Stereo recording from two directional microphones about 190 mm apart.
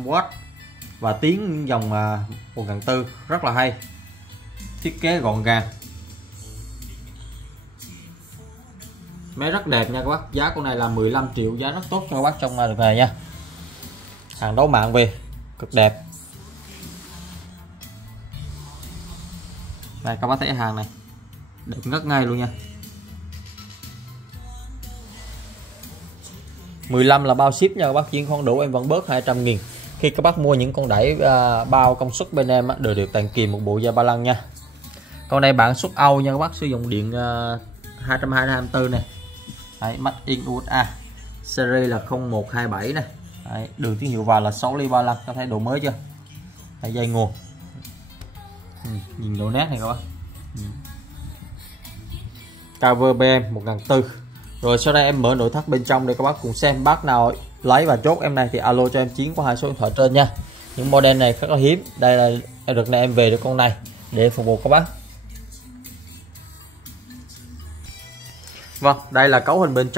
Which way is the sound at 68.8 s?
15° right (ahead or behind).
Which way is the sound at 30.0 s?
40° right (ahead or behind).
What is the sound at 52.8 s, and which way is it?
Speech, 20° right (ahead or behind).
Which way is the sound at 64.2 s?
45° right (ahead or behind).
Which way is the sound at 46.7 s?
15° right (ahead or behind).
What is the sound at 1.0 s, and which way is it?
Speech, 15° right (ahead or behind).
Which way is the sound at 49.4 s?
20° right (ahead or behind).